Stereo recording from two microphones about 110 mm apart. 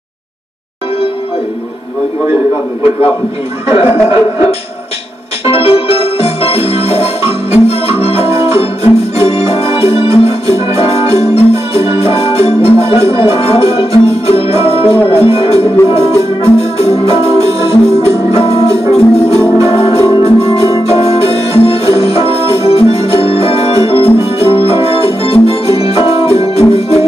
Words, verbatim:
Ay, no, no había llegado en el clavo.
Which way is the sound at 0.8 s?
60° left (ahead or behind).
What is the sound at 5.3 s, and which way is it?
Keyboard, 60° left (ahead or behind).